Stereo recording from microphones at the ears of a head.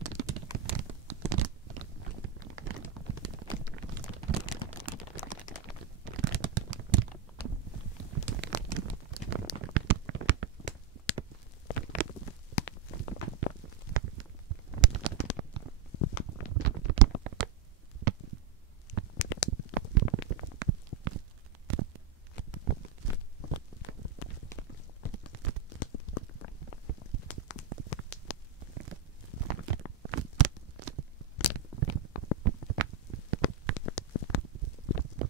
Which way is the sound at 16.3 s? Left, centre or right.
Right.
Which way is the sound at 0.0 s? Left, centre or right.
Right.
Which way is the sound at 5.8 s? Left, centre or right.
Right.